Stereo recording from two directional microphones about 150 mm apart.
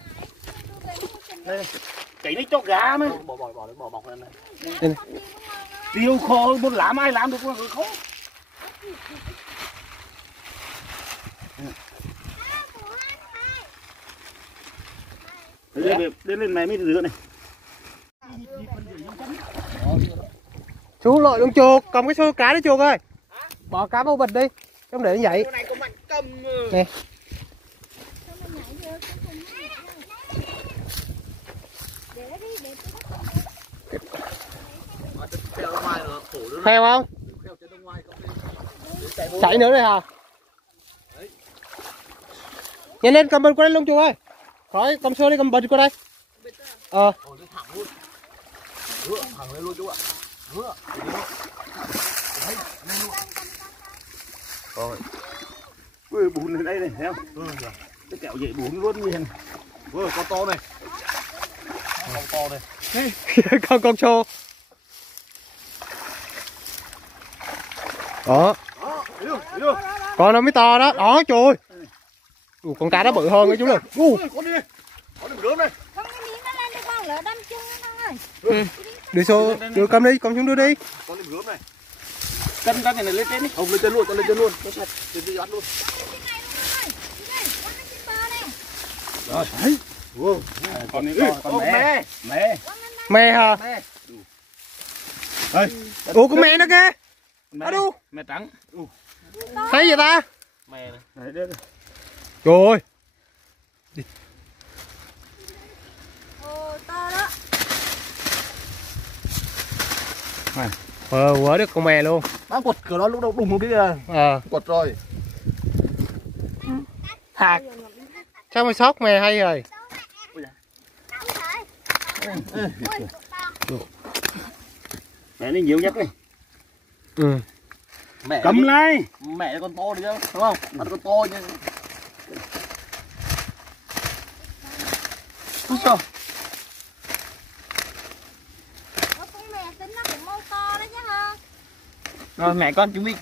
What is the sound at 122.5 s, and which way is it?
Speech, 10° right (ahead or behind).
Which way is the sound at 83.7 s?
20° right (ahead or behind).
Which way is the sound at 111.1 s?
5° right (ahead or behind).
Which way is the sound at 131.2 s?
20° right (ahead or behind).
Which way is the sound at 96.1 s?
20° right (ahead or behind).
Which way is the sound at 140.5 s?
20° left (ahead or behind).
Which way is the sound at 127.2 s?
10° right (ahead or behind).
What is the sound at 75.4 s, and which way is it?
Speech, 55° right (ahead or behind).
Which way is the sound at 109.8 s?
20° right (ahead or behind).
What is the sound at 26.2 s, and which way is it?
Speech, 70° right (ahead or behind).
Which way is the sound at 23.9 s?
25° right (ahead or behind).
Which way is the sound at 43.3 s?
30° right (ahead or behind).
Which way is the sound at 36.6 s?
25° right (ahead or behind).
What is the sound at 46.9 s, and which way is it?
Speech, 30° right (ahead or behind).